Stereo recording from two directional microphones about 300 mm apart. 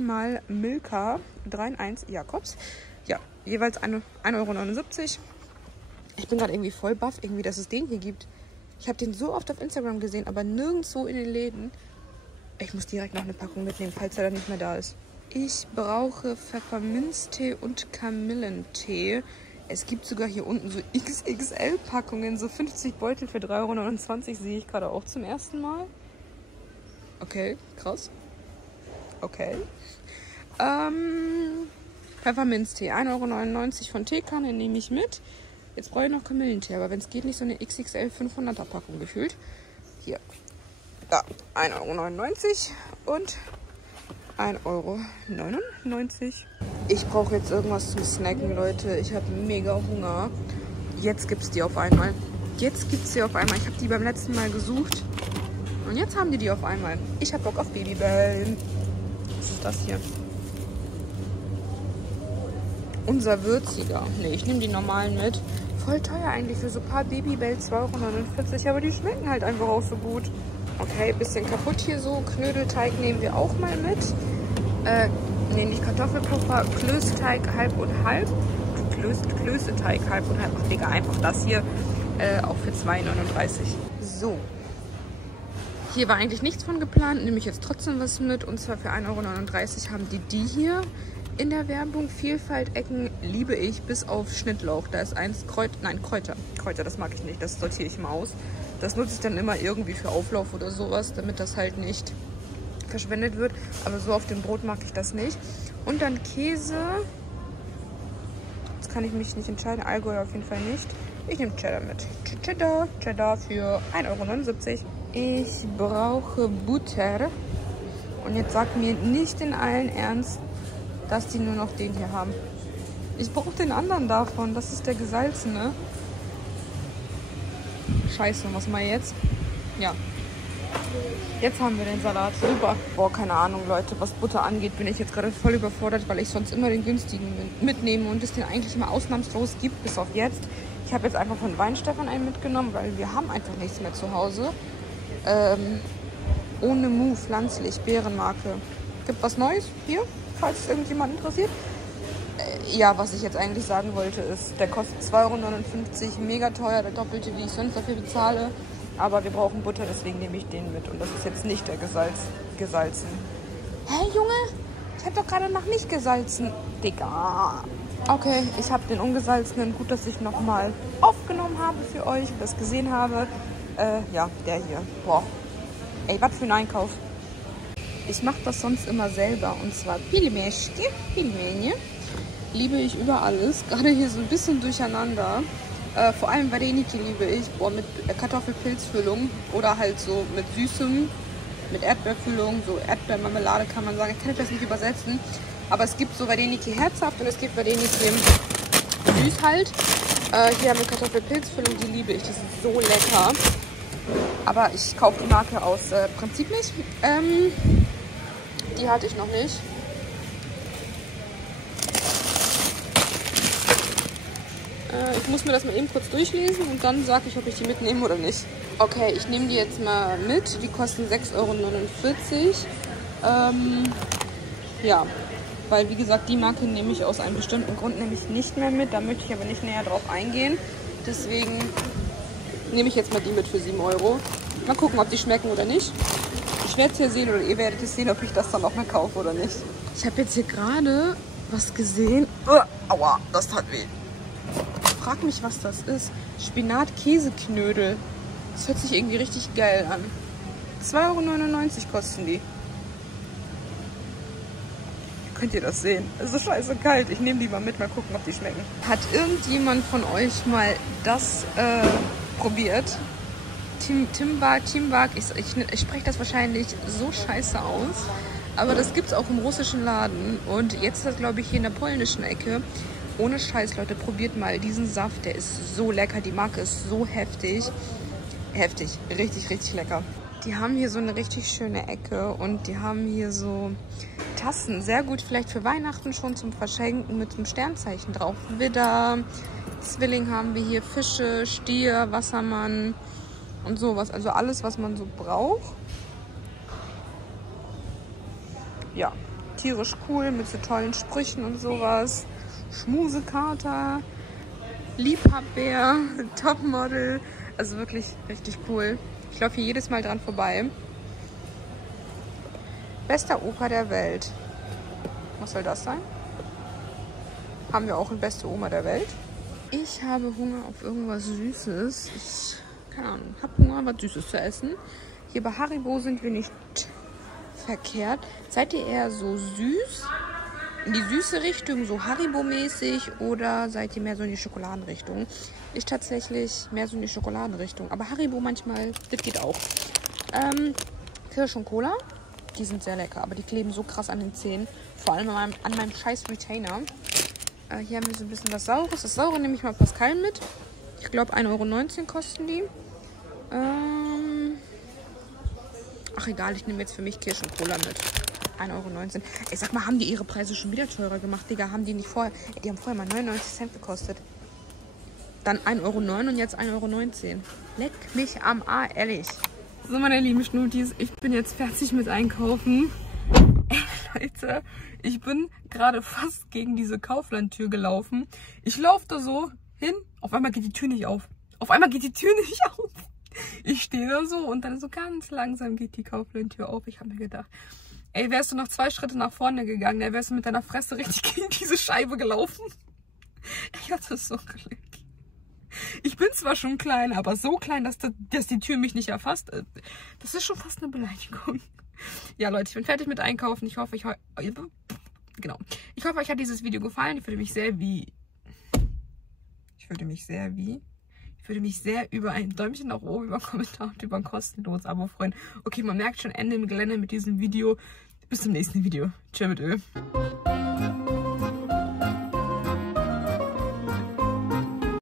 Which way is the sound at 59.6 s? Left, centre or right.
Centre.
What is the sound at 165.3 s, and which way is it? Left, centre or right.
A woman's voice, centre.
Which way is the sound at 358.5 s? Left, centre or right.
Centre.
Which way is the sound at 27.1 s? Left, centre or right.
Centre.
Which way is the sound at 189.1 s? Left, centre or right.
Centre.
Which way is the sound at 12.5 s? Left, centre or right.
Centre.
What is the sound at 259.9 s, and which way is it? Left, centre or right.
Speech, centre.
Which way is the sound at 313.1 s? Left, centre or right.
Centre.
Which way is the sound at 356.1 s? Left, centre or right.
Centre.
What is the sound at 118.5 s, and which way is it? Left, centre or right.
Speech, centre.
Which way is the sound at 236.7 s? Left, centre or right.
Centre.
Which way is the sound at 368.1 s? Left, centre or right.
Centre.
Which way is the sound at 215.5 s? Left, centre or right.
Centre.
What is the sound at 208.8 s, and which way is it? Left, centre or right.
Speech, centre.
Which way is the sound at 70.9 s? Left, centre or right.
Centre.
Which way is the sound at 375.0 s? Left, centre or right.
Centre.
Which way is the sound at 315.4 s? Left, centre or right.
Centre.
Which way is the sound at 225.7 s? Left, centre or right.
Centre.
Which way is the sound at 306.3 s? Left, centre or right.
Centre.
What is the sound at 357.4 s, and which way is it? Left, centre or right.
Speech, centre.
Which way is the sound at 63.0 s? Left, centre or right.
Centre.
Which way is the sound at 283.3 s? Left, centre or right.
Centre.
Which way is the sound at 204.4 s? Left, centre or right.
Centre.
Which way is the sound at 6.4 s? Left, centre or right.
Centre.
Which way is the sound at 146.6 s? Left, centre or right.
Centre.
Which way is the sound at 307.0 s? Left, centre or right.
Centre.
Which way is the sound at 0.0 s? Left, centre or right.
Centre.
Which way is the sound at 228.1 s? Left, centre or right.
Centre.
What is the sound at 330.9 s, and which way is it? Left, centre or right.
Speech, centre.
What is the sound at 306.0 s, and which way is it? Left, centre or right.
A woman's voice, centre.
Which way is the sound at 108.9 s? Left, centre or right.
Centre.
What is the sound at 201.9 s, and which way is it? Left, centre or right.
Speech, centre.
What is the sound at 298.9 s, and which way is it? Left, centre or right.
Speech, centre.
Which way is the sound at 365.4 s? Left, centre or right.
Centre.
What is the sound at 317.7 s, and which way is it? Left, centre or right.
A woman's voice, centre.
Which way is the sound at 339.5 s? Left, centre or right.
Centre.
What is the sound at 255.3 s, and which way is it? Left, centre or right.
Speech, centre.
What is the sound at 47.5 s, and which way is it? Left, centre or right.
Speech, centre.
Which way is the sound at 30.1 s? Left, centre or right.
Centre.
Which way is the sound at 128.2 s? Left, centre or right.
Centre.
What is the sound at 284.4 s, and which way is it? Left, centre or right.
Speech, centre.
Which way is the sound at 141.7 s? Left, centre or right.
Centre.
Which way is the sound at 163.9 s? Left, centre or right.
Centre.